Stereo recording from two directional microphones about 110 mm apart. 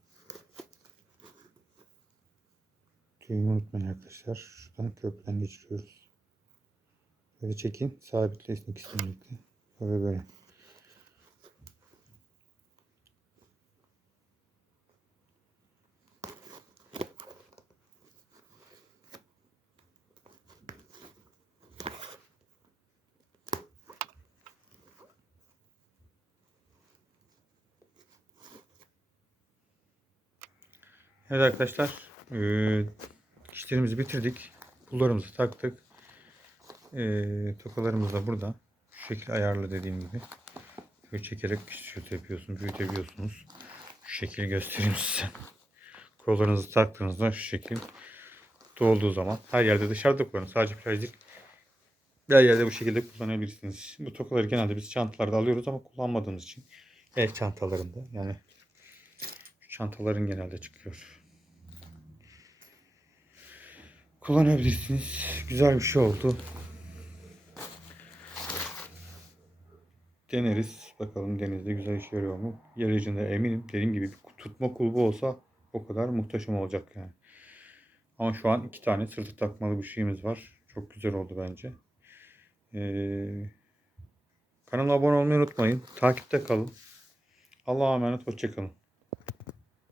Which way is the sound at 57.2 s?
20° right (ahead or behind).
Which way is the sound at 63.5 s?
15° right (ahead or behind).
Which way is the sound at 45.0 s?
10° right (ahead or behind).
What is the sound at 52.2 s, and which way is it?
Speech, 20° right (ahead or behind).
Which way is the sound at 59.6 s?
20° right (ahead or behind).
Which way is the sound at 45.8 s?
10° right (ahead or behind).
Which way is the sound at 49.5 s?
15° right (ahead or behind).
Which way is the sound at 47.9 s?
15° right (ahead or behind).